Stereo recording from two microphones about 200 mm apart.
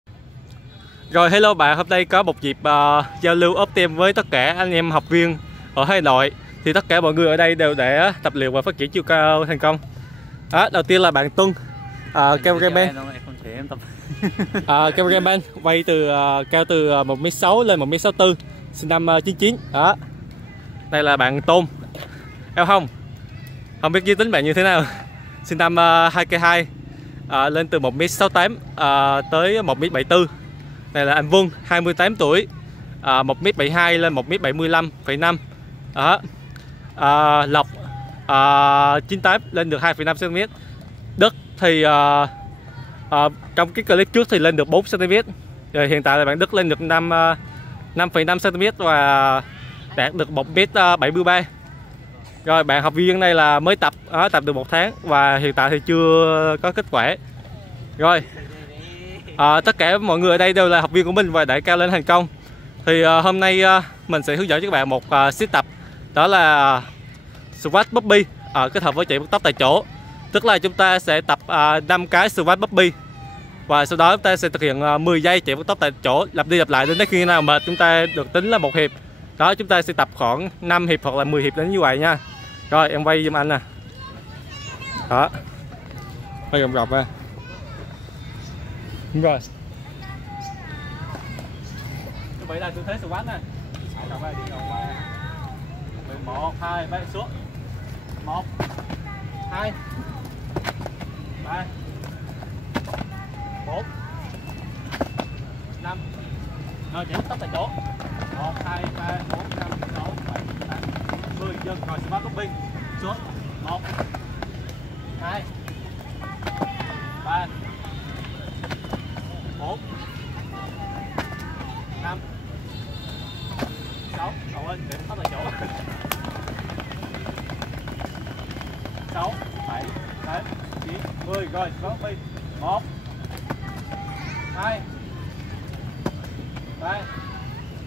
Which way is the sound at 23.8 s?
Centre (ahead or behind).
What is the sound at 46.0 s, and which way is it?
Speech, 10° left (ahead or behind).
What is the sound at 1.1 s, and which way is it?
Speech, centre (ahead or behind).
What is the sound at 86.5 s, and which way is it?
Speech, 25° left (ahead or behind).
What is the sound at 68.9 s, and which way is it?
Speech, 5° left (ahead or behind).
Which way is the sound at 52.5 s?
5° left (ahead or behind).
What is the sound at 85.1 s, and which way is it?
Speech, 10° left (ahead or behind).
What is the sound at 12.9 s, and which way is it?
Speech, 5° right (ahead or behind).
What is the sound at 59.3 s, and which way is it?
Speech, 5° left (ahead or behind).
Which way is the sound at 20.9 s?
5° right (ahead or behind).